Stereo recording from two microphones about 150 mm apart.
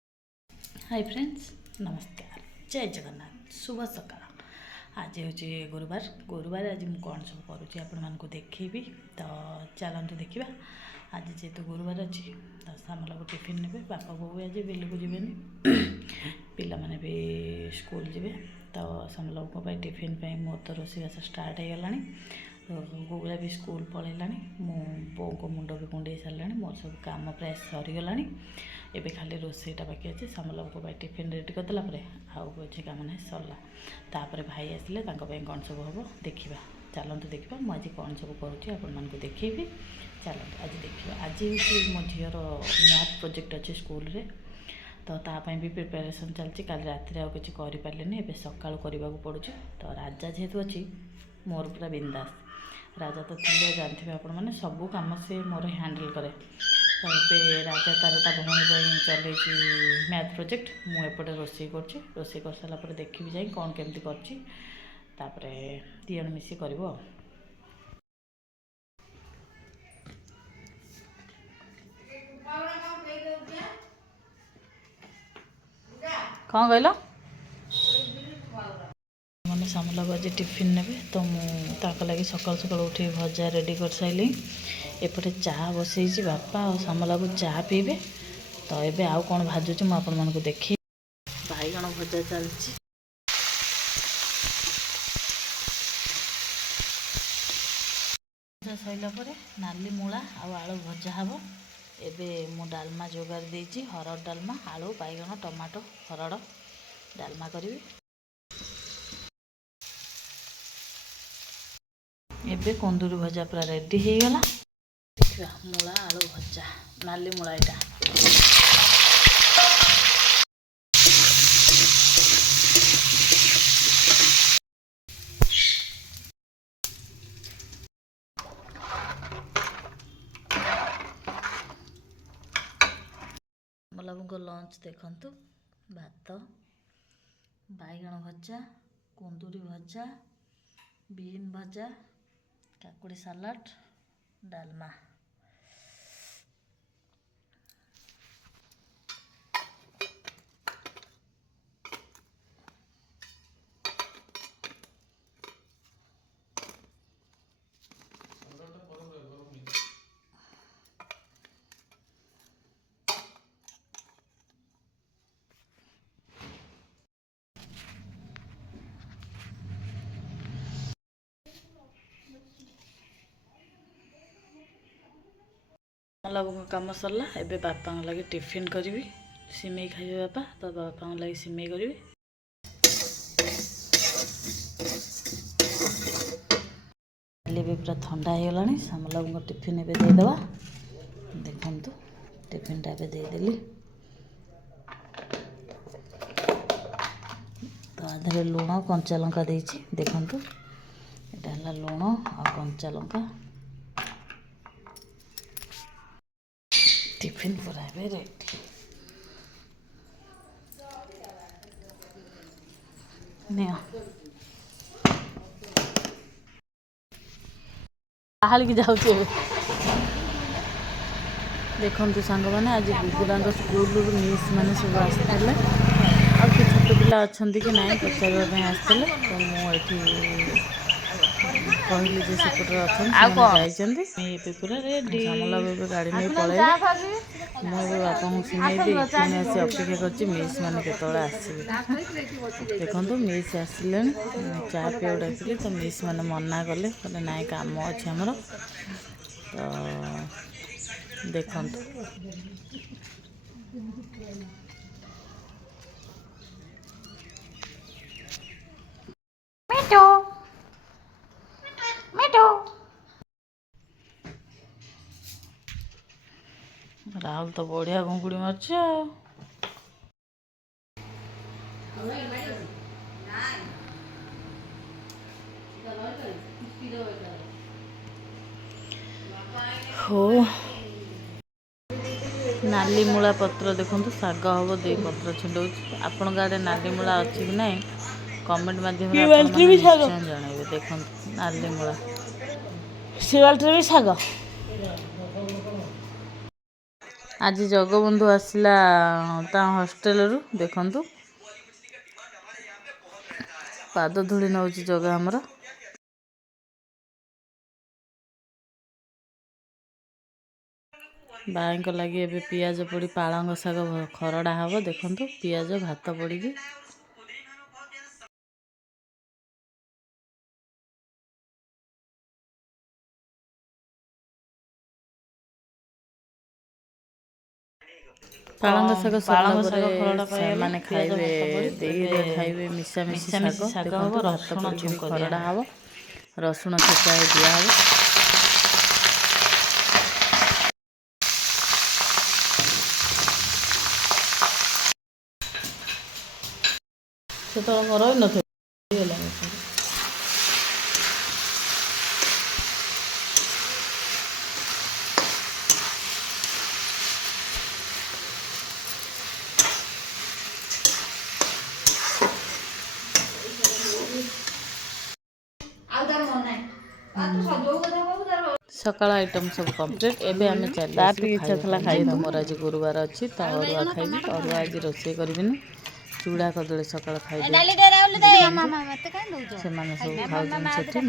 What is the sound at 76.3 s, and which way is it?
Speech, 10° right (ahead or behind).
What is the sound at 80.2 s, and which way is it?
Speech, centre (ahead or behind).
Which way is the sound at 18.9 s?
15° left (ahead or behind).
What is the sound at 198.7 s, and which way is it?
Speech, 5° right (ahead or behind).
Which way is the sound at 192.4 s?
25° right (ahead or behind).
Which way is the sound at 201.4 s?
Centre (ahead or behind).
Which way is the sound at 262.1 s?
5° left (ahead or behind).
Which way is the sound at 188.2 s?
5° right (ahead or behind).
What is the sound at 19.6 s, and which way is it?
Speech, 10° right (ahead or behind).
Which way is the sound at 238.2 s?
Centre (ahead or behind).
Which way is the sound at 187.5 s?
Centre (ahead or behind).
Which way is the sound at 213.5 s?
5° left (ahead or behind).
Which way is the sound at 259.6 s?
Centre (ahead or behind).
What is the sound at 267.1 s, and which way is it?
Speech, 5° right (ahead or behind).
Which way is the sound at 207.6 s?
15° right (ahead or behind).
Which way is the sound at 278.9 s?
20° right (ahead or behind).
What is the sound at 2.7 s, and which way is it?
A woman's voice, 5° right (ahead or behind).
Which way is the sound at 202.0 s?
5° right (ahead or behind).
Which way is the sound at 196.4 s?
5° right (ahead or behind).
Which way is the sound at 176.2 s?
5° right (ahead or behind).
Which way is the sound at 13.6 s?
10° right (ahead or behind).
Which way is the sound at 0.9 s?
Centre (ahead or behind).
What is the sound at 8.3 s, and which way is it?
Speech, 5° right (ahead or behind).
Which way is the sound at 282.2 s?
Centre (ahead or behind).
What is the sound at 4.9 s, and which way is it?
Speech, 5° right (ahead or behind).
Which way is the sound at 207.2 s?
Centre (ahead or behind).